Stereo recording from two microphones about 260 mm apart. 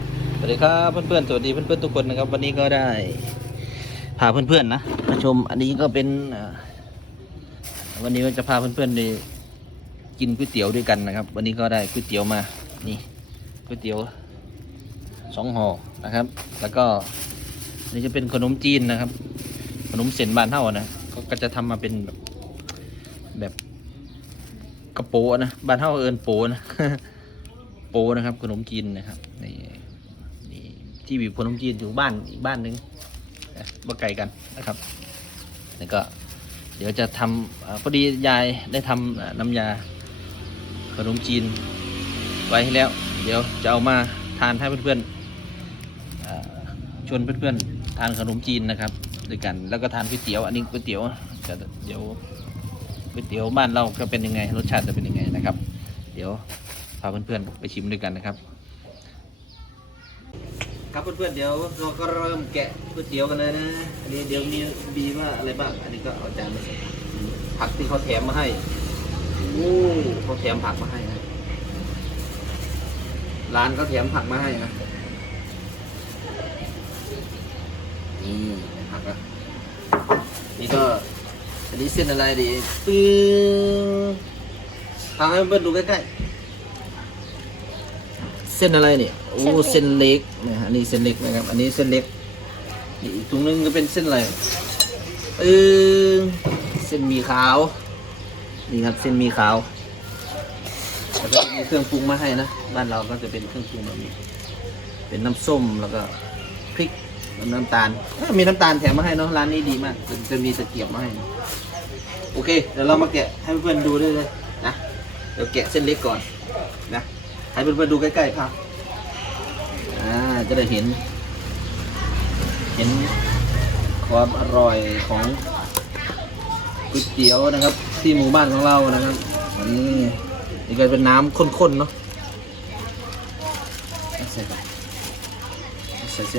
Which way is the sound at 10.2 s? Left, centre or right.
Centre.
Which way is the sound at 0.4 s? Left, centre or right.
Centre.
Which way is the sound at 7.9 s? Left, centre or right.
Centre.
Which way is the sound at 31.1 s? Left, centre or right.
Centre.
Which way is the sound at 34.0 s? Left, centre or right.
Centre.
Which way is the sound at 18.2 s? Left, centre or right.
Centre.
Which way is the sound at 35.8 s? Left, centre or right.
Centre.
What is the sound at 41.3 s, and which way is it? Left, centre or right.
Speech, centre.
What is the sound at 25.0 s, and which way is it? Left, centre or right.
Speech, centre.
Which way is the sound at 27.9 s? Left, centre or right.
Centre.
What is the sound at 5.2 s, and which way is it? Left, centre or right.
Speech, centre.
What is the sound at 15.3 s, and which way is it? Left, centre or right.
Speech, centre.